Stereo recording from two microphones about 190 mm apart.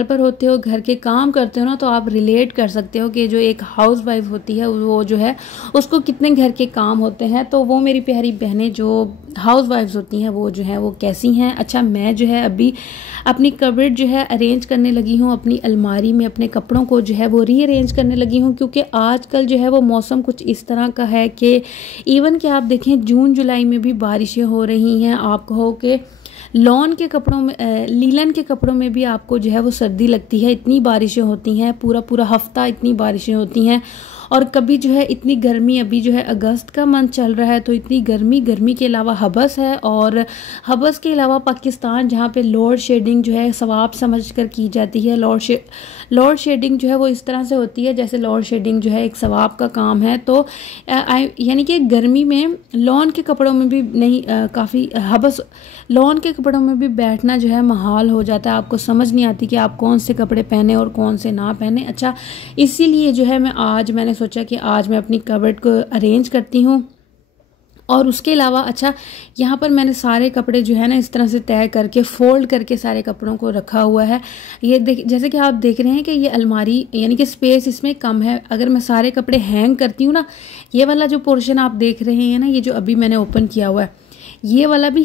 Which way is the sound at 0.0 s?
35° left (ahead or behind).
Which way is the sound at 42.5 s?
35° left (ahead or behind).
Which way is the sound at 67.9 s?
35° left (ahead or behind).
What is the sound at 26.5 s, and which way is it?
A woman's voice, 40° left (ahead or behind).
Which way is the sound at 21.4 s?
40° left (ahead or behind).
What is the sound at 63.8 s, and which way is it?
A woman's voice, 30° left (ahead or behind).